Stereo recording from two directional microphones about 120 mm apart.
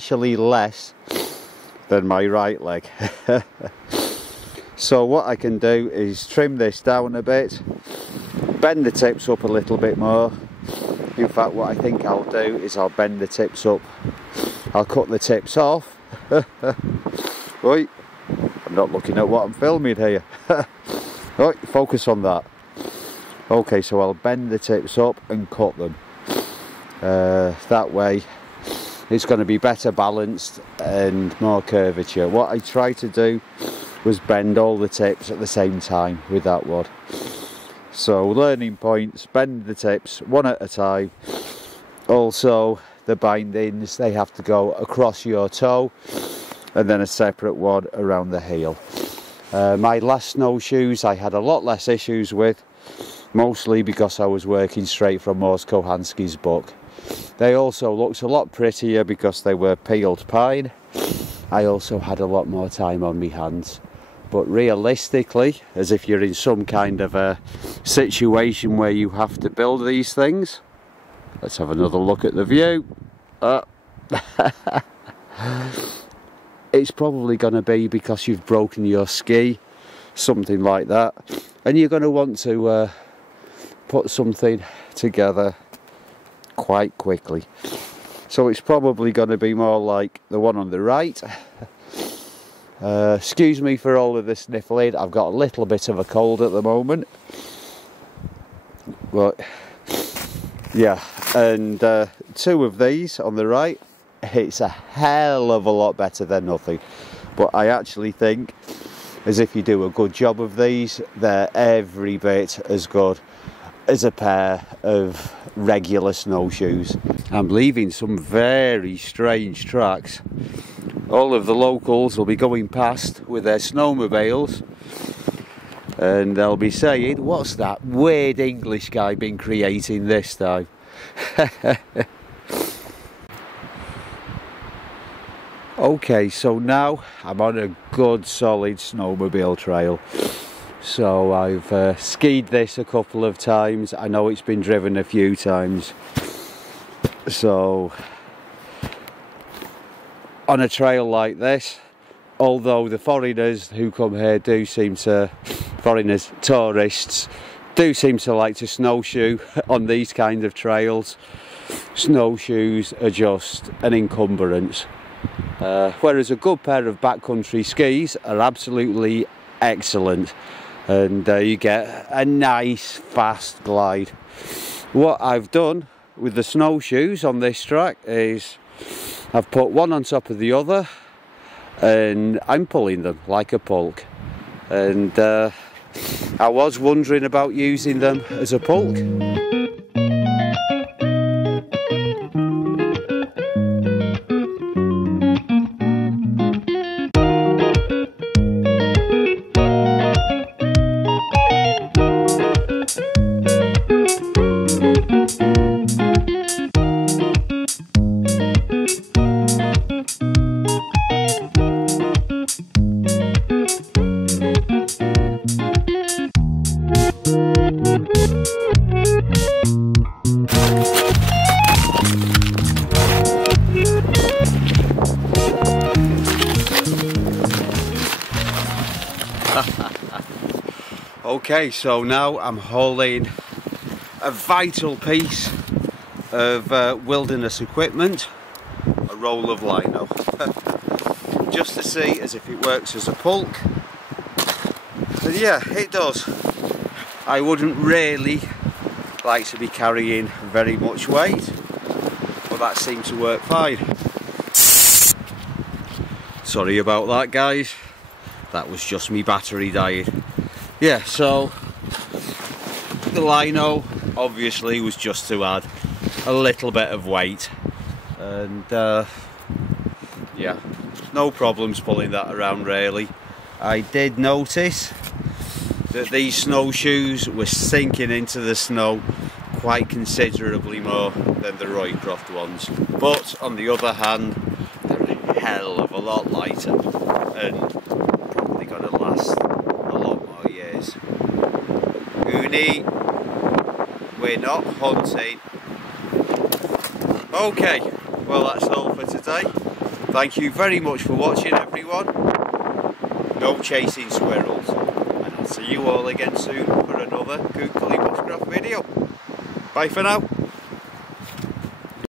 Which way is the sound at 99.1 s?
Centre (ahead or behind).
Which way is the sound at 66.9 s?
Centre (ahead or behind).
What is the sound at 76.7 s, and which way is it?
Speech, 10° left (ahead or behind).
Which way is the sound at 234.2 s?
Centre (ahead or behind).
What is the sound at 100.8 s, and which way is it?
Speech, 5° right (ahead or behind).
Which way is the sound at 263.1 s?
Centre (ahead or behind).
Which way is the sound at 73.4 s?
5° left (ahead or behind).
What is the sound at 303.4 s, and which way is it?
Speech, centre (ahead or behind).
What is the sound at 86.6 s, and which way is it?
Speech, centre (ahead or behind).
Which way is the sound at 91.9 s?
Centre (ahead or behind).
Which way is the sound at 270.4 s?
5° left (ahead or behind).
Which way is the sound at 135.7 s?
Centre (ahead or behind).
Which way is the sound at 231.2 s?
5° left (ahead or behind).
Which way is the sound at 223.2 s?
Centre (ahead or behind).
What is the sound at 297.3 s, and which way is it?
Speech, centre (ahead or behind).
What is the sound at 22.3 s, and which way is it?
Speech, 10° left (ahead or behind).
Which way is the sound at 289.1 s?
Centre (ahead or behind).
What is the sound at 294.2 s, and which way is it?
Speech, centre (ahead or behind).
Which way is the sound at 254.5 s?
Centre (ahead or behind).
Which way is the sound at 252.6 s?
5° left (ahead or behind).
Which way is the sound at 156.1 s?
Centre (ahead or behind).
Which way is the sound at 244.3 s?
20° right (ahead or behind).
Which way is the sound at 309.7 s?
5° left (ahead or behind).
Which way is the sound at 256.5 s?
5° left (ahead or behind).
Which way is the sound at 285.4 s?
Centre (ahead or behind).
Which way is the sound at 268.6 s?
5° left (ahead or behind).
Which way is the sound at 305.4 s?
5° left (ahead or behind).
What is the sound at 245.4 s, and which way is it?
Speech, 5° left (ahead or behind).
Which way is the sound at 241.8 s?
5° left (ahead or behind).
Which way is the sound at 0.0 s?
5° left (ahead or behind).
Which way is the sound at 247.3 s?
5° left (ahead or behind).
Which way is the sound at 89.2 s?
5° left (ahead or behind).